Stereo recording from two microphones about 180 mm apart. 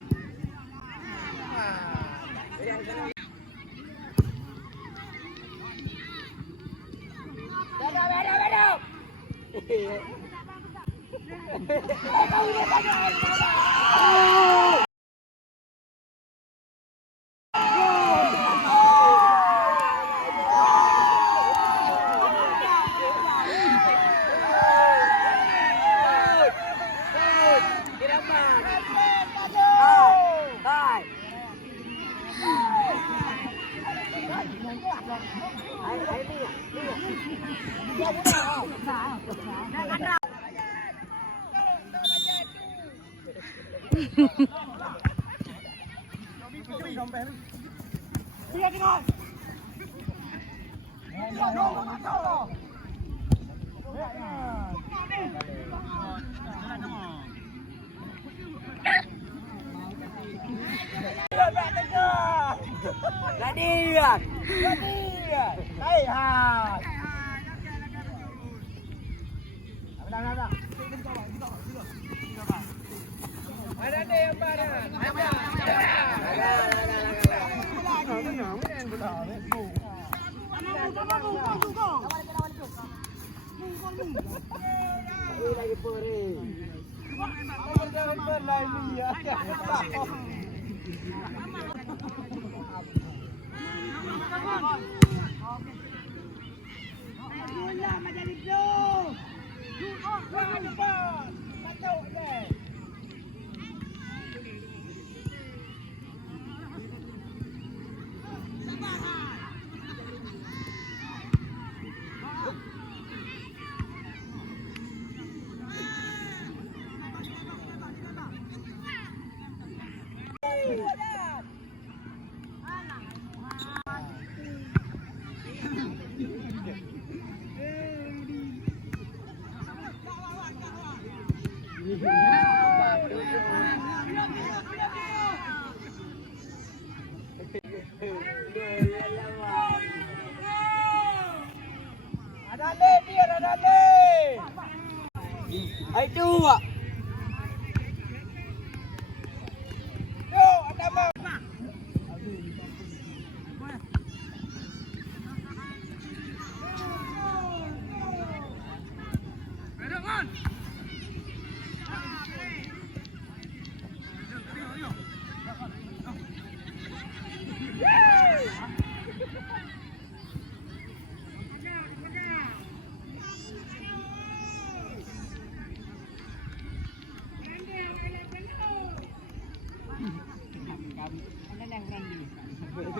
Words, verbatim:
Ladian, ladian, hey ha. Dah dah dah. Ada ni apa dah? Ada. Lagi pore. Jangan lain ya. Bola macam itu. Bola depan. Kacau deh. Ada le dia, ada le. Itu ah. Yo, ada apa? Berangan.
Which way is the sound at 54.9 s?
50° right (ahead or behind).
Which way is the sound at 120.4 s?
60° left (ahead or behind).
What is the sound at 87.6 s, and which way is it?
Speech, 35° right (ahead or behind).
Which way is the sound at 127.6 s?
50° left (ahead or behind).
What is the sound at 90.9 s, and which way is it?
Speech, 10° left (ahead or behind).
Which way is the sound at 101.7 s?
30° left (ahead or behind).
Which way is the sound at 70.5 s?
50° right (ahead or behind).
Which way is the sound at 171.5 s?
50° right (ahead or behind).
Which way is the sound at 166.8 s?
Centre (ahead or behind).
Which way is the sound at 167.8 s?
60° left (ahead or behind).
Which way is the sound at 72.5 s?
15° left (ahead or behind).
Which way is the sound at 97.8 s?
40° left (ahead or behind).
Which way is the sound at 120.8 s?
55° left (ahead or behind).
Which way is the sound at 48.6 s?
40° right (ahead or behind).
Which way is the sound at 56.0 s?
10° right (ahead or behind).